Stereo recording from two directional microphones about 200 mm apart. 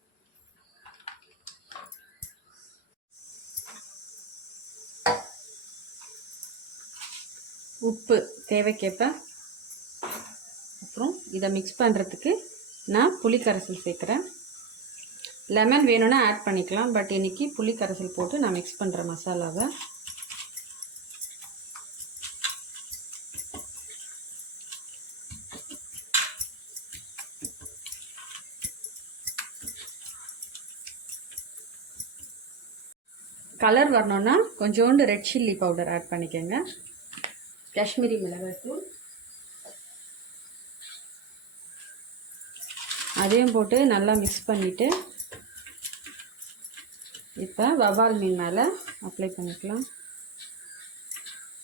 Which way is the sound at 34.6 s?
55° right (ahead or behind).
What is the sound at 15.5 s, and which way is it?
Speech, 55° right (ahead or behind).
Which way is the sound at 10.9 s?
50° right (ahead or behind).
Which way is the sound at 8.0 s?
60° right (ahead or behind).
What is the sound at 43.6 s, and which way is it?
Speech, 55° right (ahead or behind).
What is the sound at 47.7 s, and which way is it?
A woman's voice, 50° right (ahead or behind).